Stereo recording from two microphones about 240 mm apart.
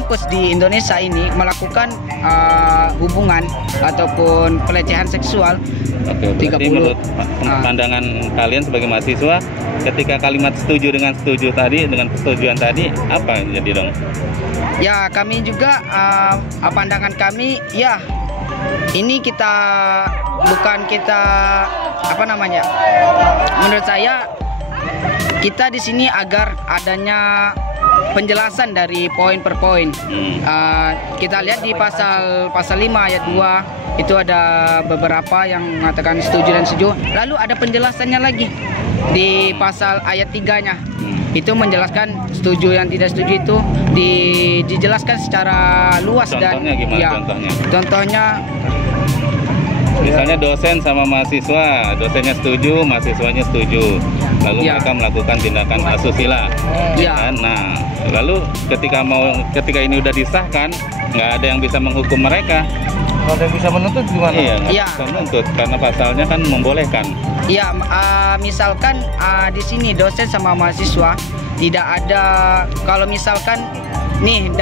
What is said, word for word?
Di Indonesia ini melakukan uh, hubungan ataupun pelecehan seksual. Oke, tiga puluh. Menurut pandangan uh, kalian sebagai mahasiswa, ketika kalimat setuju dengan setuju tadi, dengan persetujuan tadi, apa yang jadi dong? Ya, kami juga uh, pandangan kami, ya ini kita bukan kita apa namanya? Menurut saya kita di sini agar adanya penjelasan dari poin per poin. Hmm. Uh, kita lihat di pasal pasal lima ayat dua itu ada beberapa yang mengatakan setuju dan setuju. Lalu ada penjelasannya lagi di pasal ayat tiga-nya. Hmm. Itu menjelaskan setuju yang tidak setuju itu di, dijelaskan secara luas. Contohnya dan gimana ya, contohnya? Contohnya misalnya dosen sama mahasiswa, dosennya setuju, mahasiswanya setuju, lalu ya. mereka melakukan tindakan asusila. Ya. Kan? Nah, lalu ketika mau ketika ini udah disahkan, nggak ada yang bisa menghukum mereka. Kalau ada yang bisa menuntut gimana? Iya, ya. bisa menuntut karena pasalnya kan membolehkan. Iya, uh, misalkan uh, di sini dosen sama mahasiswa tidak ada, kalau misalkan nih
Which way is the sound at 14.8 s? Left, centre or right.
Left.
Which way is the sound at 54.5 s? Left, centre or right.
Left.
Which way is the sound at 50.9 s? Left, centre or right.
Left.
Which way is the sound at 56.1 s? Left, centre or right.
Left.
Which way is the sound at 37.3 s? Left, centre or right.
Left.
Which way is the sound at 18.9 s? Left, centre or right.
Left.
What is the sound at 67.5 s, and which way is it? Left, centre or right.
Speech, left.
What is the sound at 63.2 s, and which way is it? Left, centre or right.
Speech, centre.